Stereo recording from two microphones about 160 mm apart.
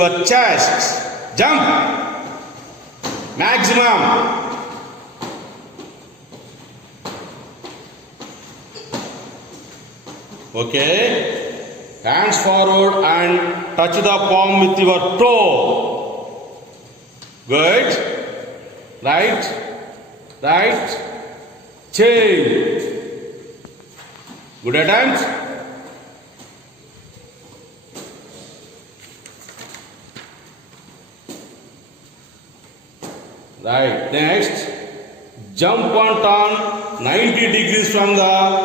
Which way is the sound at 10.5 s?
70° right (ahead or behind).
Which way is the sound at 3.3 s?
70° right (ahead or behind).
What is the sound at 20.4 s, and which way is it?
A man's voice, 90° right.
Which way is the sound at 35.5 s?
90° right.